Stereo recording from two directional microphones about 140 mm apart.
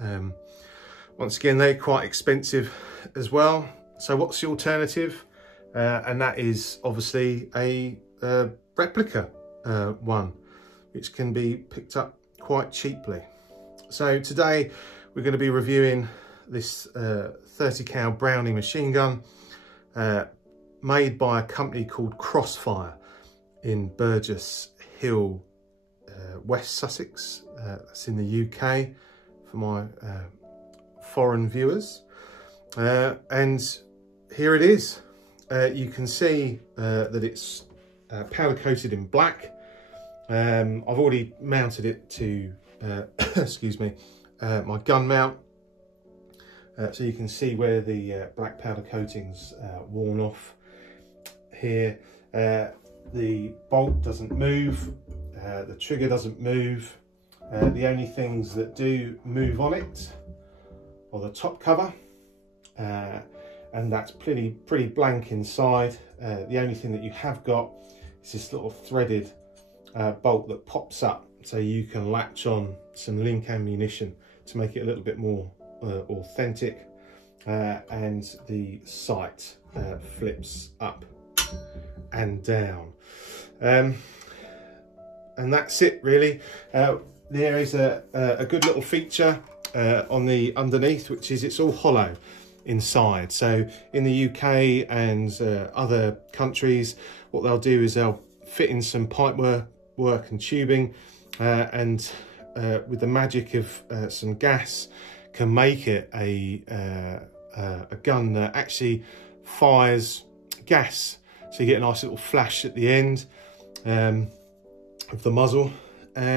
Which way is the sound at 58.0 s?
45° right (ahead or behind).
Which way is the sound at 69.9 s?
50° right (ahead or behind).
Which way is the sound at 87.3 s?
45° right (ahead or behind).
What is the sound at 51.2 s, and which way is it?
Music, 70° right (ahead or behind).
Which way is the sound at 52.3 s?
55° right (ahead or behind).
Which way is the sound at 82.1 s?
60° right (ahead or behind).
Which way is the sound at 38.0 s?
55° right (ahead or behind).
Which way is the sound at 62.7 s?
55° right (ahead or behind).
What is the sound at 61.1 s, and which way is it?
Speech, 55° right (ahead or behind).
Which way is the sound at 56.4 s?
55° right (ahead or behind).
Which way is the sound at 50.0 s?
65° right (ahead or behind).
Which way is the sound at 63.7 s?
50° right (ahead or behind).